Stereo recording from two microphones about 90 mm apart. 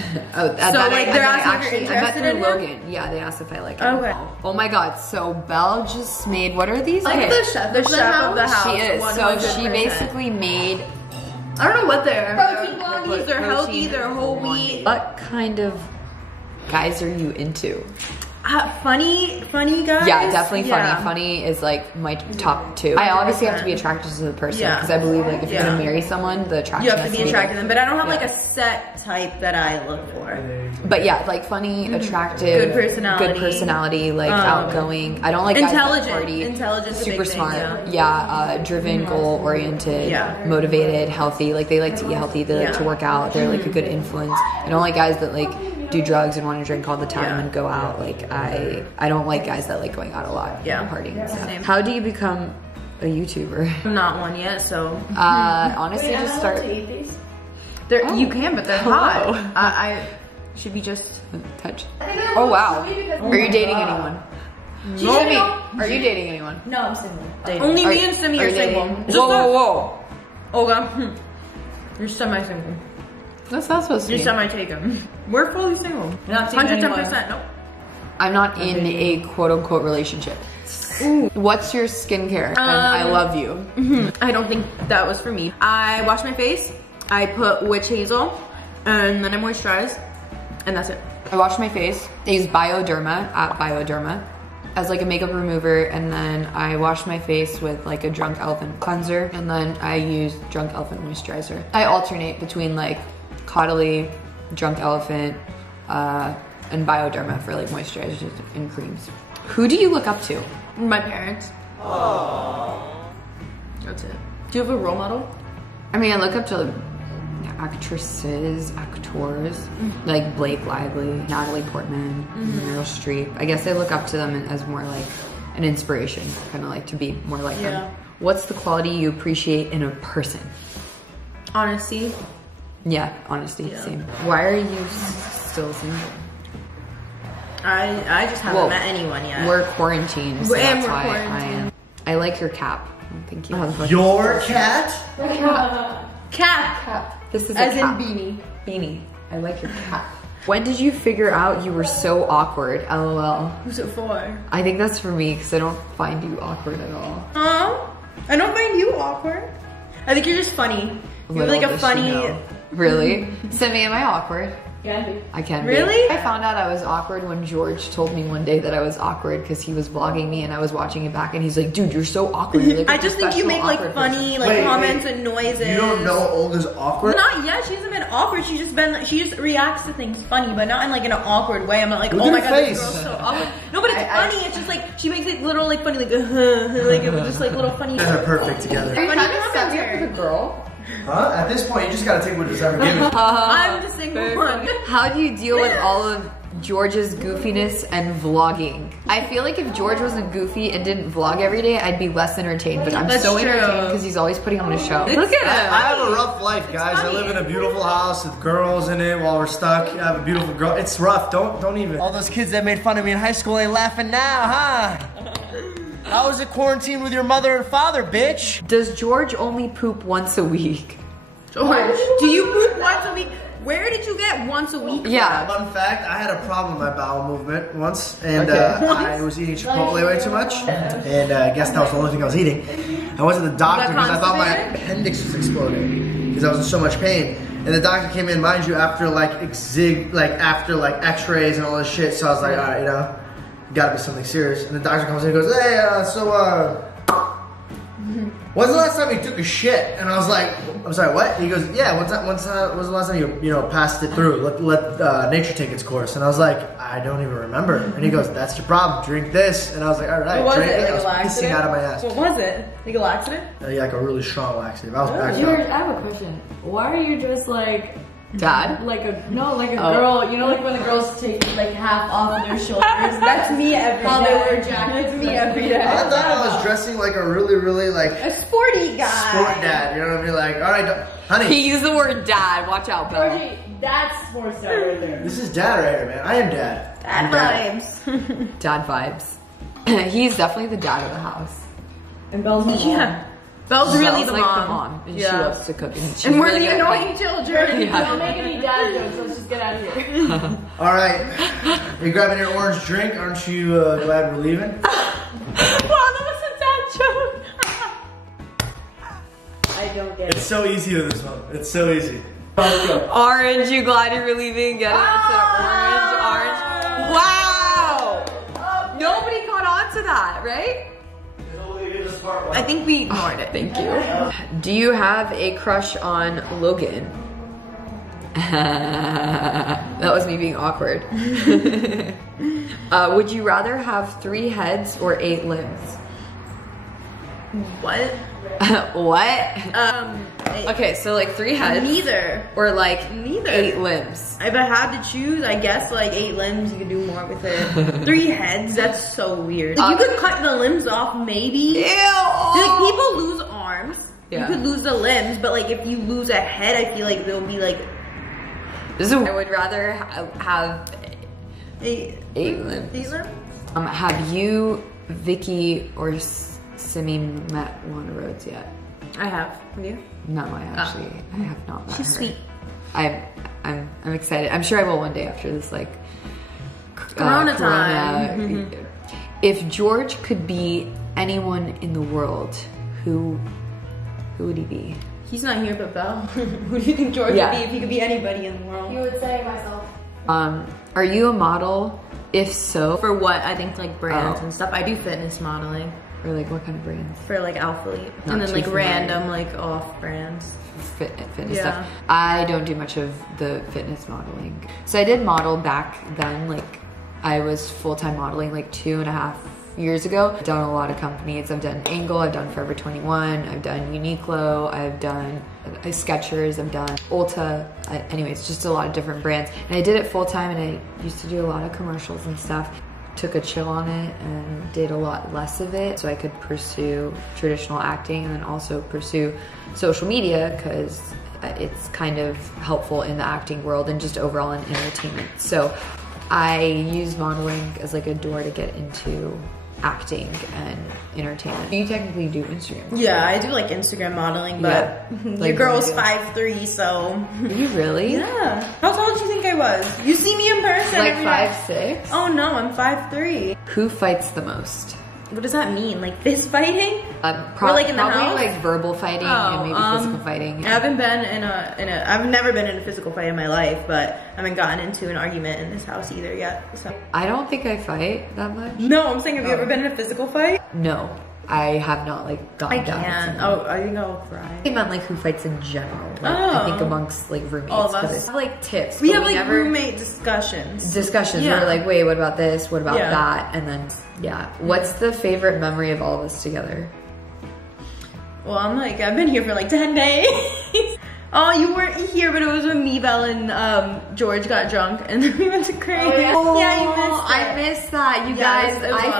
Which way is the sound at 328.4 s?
10° right (ahead or behind).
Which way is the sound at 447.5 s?
20° right (ahead or behind).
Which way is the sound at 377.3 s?
20° left (ahead or behind).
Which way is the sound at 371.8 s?
15° left (ahead or behind).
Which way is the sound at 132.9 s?
15° right (ahead or behind).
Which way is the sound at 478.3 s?
15° right (ahead or behind).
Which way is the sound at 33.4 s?
10° right (ahead or behind).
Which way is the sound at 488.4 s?
15° left (ahead or behind).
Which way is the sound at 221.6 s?
20° left (ahead or behind).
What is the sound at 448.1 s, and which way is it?
A woman's voice, 20° left (ahead or behind).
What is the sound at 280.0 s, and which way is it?
A man's voice, 5° left (ahead or behind).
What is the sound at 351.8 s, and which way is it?
A woman's voice, 10° right (ahead or behind).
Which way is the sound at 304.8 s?
15° right (ahead or behind).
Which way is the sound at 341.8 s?
20° left (ahead or behind).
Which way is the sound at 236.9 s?
5° left (ahead or behind).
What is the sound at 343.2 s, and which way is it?
A woman's voice, 15° left (ahead or behind).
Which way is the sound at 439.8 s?
15° right (ahead or behind).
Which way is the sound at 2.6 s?
5° right (ahead or behind).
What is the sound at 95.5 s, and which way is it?
A woman's voice, 5° right (ahead or behind).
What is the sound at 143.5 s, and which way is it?
A woman's voice, 15° right (ahead or behind).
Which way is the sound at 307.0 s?
15° right (ahead or behind).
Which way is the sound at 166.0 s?
15° right (ahead or behind).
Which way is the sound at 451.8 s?
20° left (ahead or behind).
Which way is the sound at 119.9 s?
15° right (ahead or behind).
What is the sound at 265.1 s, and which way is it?
A woman's voice, 20° left (ahead or behind).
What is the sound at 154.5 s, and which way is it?
A woman's voice, 15° right (ahead or behind).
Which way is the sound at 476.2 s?
15° left (ahead or behind).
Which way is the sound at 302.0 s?
5° left (ahead or behind).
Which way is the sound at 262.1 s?
20° left (ahead or behind).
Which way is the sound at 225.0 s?
10° right (ahead or behind).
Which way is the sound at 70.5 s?
20° left (ahead or behind).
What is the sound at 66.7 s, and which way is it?
A woman's voice, 20° left (ahead or behind).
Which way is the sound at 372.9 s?
15° right (ahead or behind).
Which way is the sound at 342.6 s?
Centre (ahead or behind).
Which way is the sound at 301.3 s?
15° right (ahead or behind).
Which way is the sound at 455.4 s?
15° left (ahead or behind).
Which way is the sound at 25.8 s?
15° right (ahead or behind).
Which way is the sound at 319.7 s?
10° right (ahead or behind).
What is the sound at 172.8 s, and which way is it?
A woman's voice, 15° left (ahead or behind).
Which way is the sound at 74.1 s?
20° left (ahead or behind).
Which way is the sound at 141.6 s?
15° right (ahead or behind).